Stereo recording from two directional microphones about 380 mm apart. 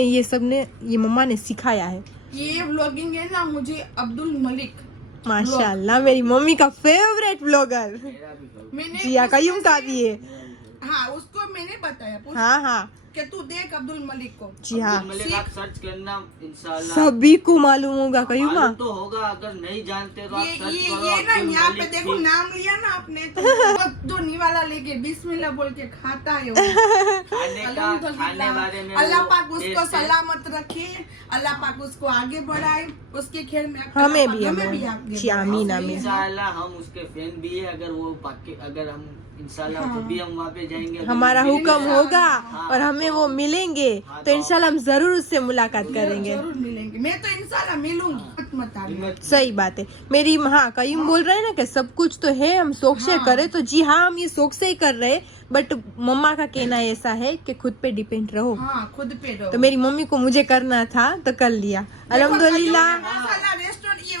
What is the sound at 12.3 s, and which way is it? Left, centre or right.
Speech, centre.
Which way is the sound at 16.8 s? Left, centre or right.
Centre.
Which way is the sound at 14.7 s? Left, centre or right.
Centre.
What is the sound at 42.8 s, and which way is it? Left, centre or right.
A woman's voice, centre.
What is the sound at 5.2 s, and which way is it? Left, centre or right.
A woman's voice, centre.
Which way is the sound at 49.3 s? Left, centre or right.
Centre.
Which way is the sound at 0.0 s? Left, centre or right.
Centre.